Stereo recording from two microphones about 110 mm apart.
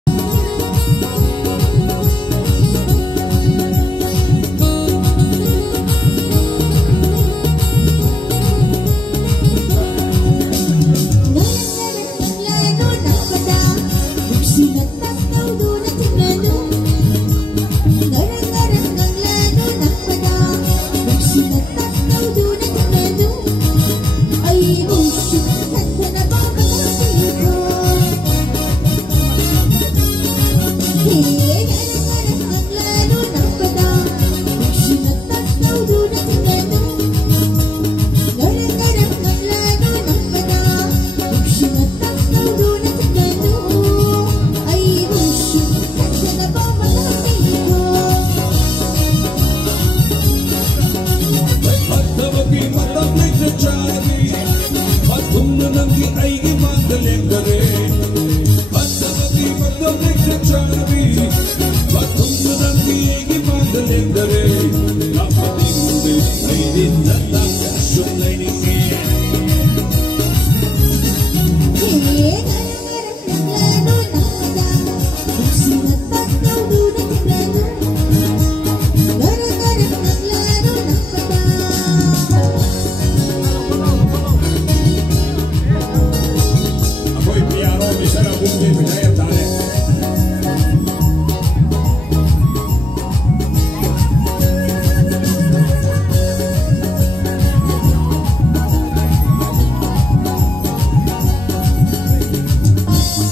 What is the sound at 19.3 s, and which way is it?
Music, 45° left (ahead or behind).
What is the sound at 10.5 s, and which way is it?
Music, 50° left (ahead or behind).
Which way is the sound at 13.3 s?
50° left (ahead or behind).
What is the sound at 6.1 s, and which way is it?
Music, 50° left (ahead or behind).